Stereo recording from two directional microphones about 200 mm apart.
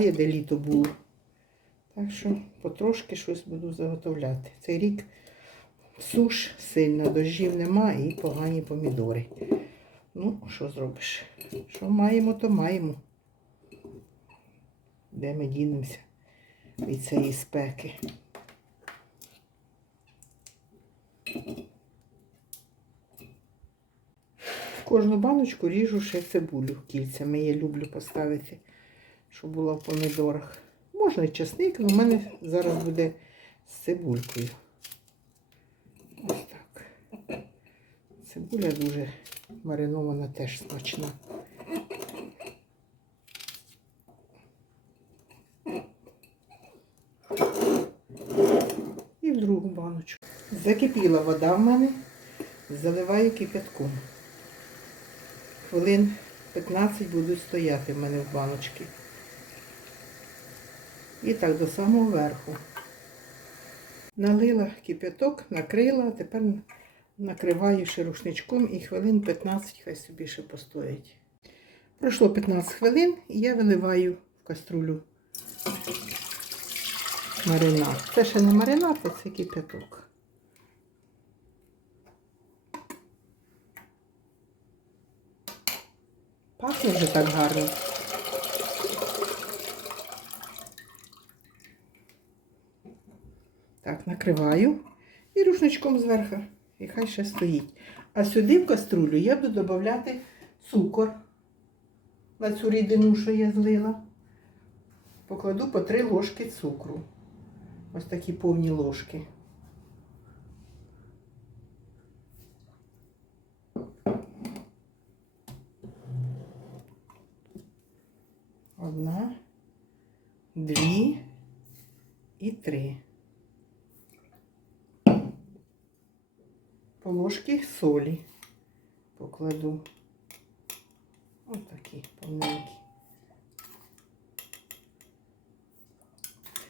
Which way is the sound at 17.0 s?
35° right (ahead or behind).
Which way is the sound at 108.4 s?
25° right (ahead or behind).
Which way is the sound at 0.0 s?
40° right (ahead or behind).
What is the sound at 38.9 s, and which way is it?
Speech, 35° right (ahead or behind).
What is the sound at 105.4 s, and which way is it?
Speech, 20° right (ahead or behind).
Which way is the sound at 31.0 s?
30° right (ahead or behind).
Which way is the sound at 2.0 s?
35° right (ahead or behind).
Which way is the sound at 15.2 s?
35° right (ahead or behind).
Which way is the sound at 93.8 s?
45° right (ahead or behind).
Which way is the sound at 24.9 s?
30° right (ahead or behind).